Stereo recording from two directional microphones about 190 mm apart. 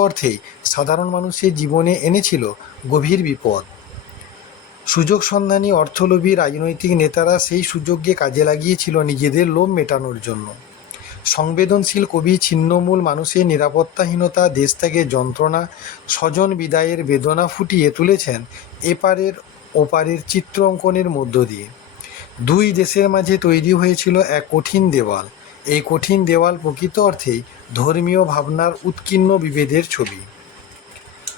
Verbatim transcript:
অর্থে সাধারণ মানুষের জীবনে এনেছিল গভীর বিপদ। সুযোগ সন্ধানী অর্থলোভী রাজনৈতিক নেতারা সেই সুযোগকে কাজে লাগিয়েছিল নিজেদের লোভ মেটানোর জন্য। সংবেদনশীল কবি ছিন্নমূল মানুষের নিরাপত্তাহীনতা, দেশ থেকে যন্ত্রণা, স্বজন বিদায়ের বেদনা ফুটিয়ে তুলেছেন এপারের ওপারের চিত্র অঙ্কনের মধ্য দিয়ে। দুই দেশের মাঝে তৈরি হয়েছিল এক কঠিন দেওয়াল। এই কঠিন দেওয়াল প্রকৃত অর্থেই ধর্মীয় ভাবনার উৎকীর্ণ বিভেদের ছবি।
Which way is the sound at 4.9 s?
45° left (ahead or behind).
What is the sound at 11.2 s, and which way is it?
Speech, 50° left (ahead or behind).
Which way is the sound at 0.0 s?
45° left (ahead or behind).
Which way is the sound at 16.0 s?
45° left (ahead or behind).